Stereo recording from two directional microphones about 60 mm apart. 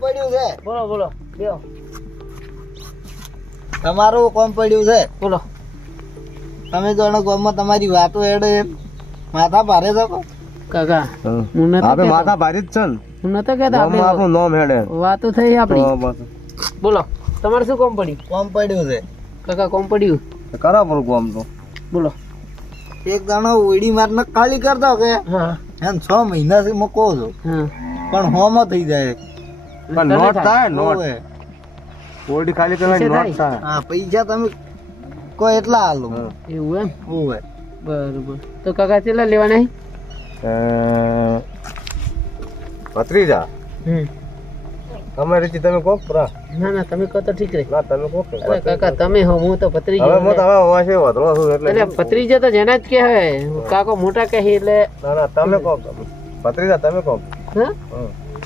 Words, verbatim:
પડ્યું છે બોલો બોલો બેઓ તમારું કોમ પડ્યું છે બોલો તમે જો ગામમાં તમારી વાતો એડે માથા ભારે છો કાકા હું આપણે માથા ભારે જ છે હું નતો કહેતા આપણે આપણું નામ હેડે વાતો થઈ આપણી બોલો તમારે શું કોમ પડ્યું કોમ પડ્યું છે કાકા કોમ પડ્યું કરા પર કોમ તો બોલો એક દાણો ઉડી મારને ખાલી કર દો કે હા એમ છ મહિના થી મકો છો હા પણ હોમાં થઈ જાય પણ નોટ થાય નોટ ઓડી ખાલી કરવાની નોટ થાય હા પૈસા તમે કોઈ એટલા હાલો એવું એમ ઓવે બરોબર તો કાકા કેટલા લેવાના અ પત્રીજા હમ તમારી રીતે તમે કોક પ્રા ના ના તમે કહો તો ઠીક રે ના તમે કોક અરે કાકા તમે હો હું તો પત્રીજો હવે હું તો હવે વાસે વધરો છું એટલે એટલે પત્રીજો તો જેના જ કે હે કાકો મોટા કહે એટલે ના ના તમે કોક પત્રીજા તમે કોક હા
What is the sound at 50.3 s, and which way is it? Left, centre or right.
Speech, left.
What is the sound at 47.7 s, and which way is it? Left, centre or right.
Speech, left.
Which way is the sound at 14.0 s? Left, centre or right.
Left.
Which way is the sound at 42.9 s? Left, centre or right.
Left.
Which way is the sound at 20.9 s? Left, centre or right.
Left.